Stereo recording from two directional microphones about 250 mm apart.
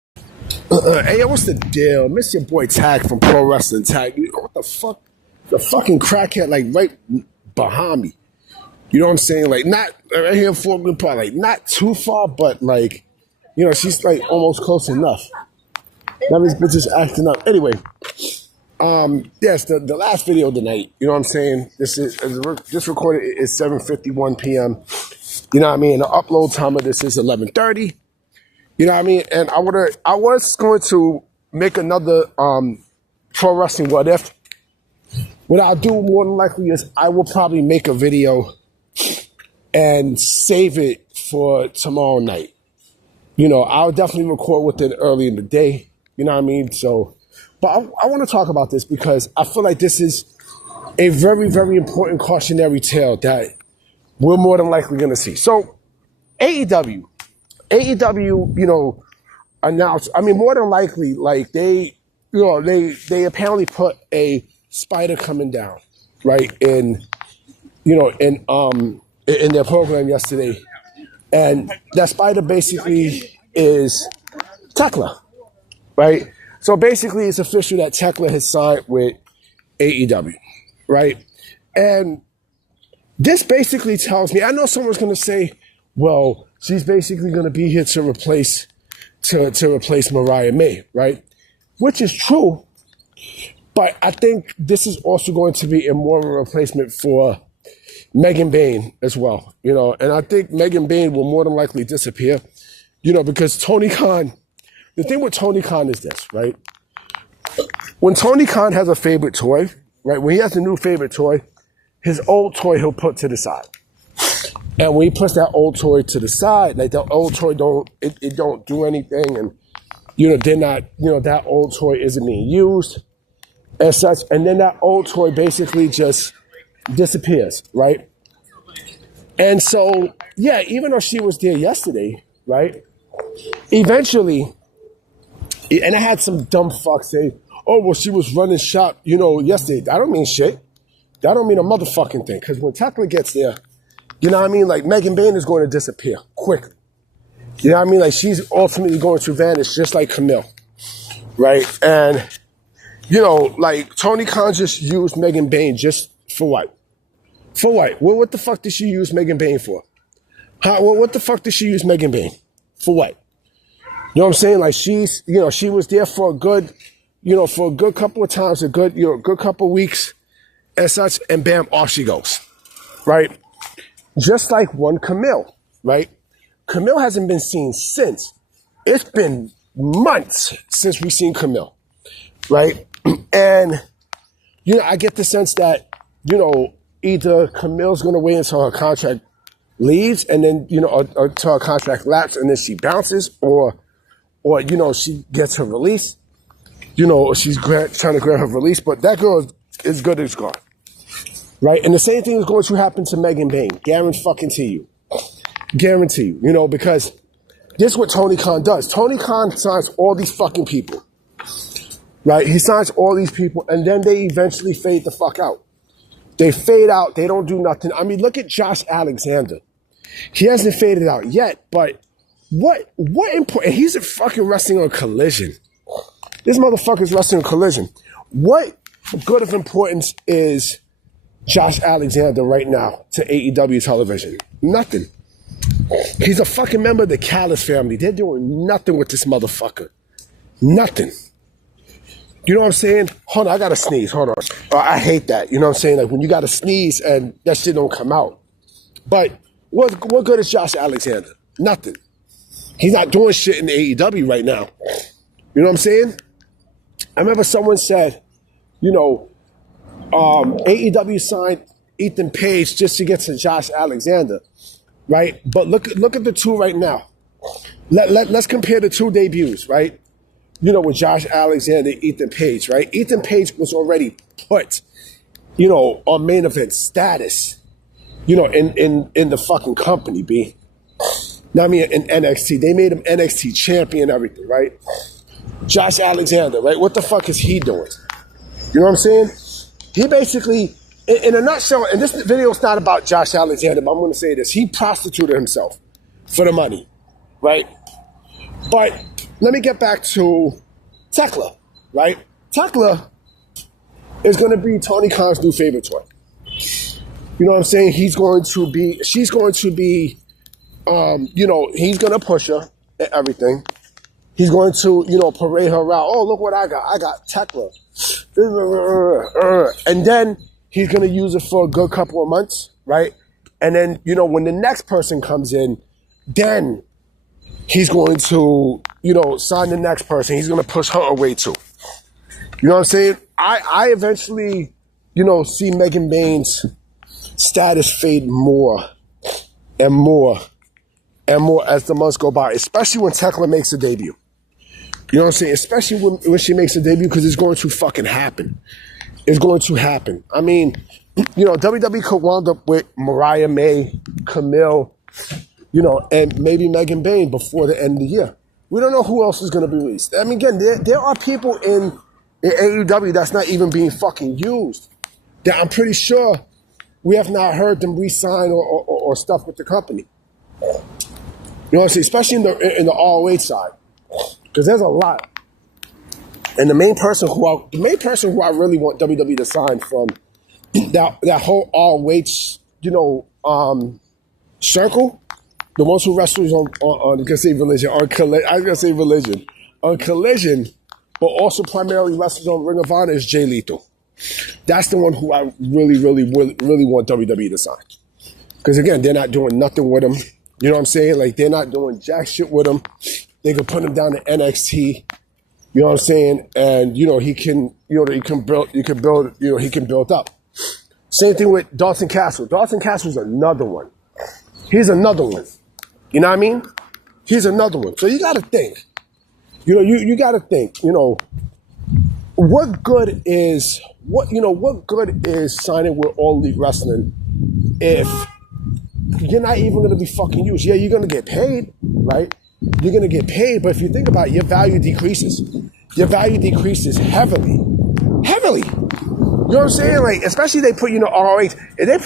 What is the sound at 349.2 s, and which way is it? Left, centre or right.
Speech, right.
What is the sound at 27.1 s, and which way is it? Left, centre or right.
Speech, right.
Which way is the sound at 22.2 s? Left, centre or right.
Centre.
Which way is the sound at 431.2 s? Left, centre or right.
Centre.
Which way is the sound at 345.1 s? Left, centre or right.
Right.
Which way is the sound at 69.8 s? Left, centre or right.
Right.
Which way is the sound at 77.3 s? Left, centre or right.
Centre.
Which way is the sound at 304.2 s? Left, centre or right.
Right.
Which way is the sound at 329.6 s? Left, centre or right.
Centre.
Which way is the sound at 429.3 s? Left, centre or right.
Right.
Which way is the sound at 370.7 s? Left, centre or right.
Right.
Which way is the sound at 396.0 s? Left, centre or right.
Right.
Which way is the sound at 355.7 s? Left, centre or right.
Right.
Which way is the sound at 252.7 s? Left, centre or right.
Right.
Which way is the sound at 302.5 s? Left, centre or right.
Right.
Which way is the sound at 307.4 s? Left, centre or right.
Right.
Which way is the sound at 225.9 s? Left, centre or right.
Right.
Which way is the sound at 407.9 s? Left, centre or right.
Centre.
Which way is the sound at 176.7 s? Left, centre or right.
Right.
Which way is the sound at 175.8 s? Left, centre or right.
Right.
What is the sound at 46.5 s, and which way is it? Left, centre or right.
Speech, right.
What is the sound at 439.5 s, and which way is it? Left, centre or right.
Speech, centre.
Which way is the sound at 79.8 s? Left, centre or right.
Right.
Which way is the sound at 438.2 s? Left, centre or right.
Right.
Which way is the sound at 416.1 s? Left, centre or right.
Centre.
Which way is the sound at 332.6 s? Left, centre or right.
Centre.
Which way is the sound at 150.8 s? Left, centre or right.
Centre.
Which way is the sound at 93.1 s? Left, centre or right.
Right.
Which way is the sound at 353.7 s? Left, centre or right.
Centre.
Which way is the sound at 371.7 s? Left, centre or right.
Right.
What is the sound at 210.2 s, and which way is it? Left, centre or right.
Speech, right.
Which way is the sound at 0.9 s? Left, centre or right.
Right.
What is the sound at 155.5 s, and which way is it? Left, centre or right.
Speech, right.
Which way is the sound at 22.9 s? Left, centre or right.
Centre.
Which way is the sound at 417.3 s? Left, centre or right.
Right.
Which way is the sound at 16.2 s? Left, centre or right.
Right.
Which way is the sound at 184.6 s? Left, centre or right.
Right.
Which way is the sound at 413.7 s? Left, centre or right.
Centre.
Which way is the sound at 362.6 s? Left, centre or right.
Right.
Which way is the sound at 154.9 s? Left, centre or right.
Centre.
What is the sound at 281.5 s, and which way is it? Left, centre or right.
Speech, right.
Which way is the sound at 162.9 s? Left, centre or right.
Right.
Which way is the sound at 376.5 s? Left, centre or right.
Centre.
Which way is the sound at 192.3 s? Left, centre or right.
Centre.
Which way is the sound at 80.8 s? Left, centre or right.
Right.